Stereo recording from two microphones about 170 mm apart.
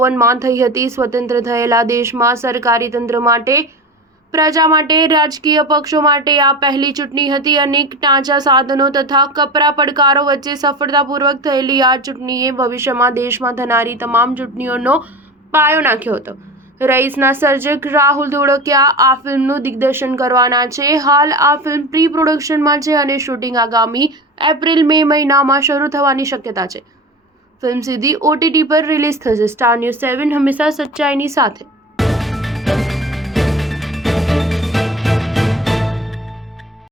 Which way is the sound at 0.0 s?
15° right (ahead or behind).